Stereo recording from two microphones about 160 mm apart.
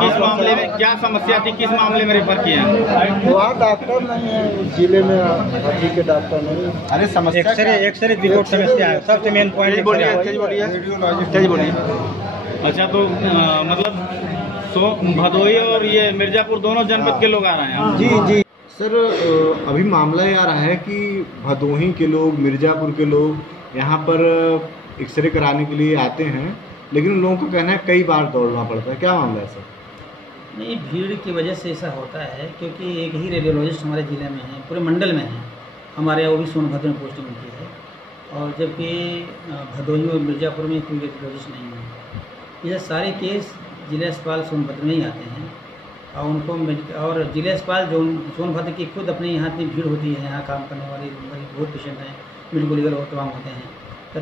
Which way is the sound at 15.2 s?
70° left (ahead or behind).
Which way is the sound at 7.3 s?
65° right (ahead or behind).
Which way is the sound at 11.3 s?
5° left (ahead or behind).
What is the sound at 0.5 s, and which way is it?
A man's voice, 60° left (ahead or behind).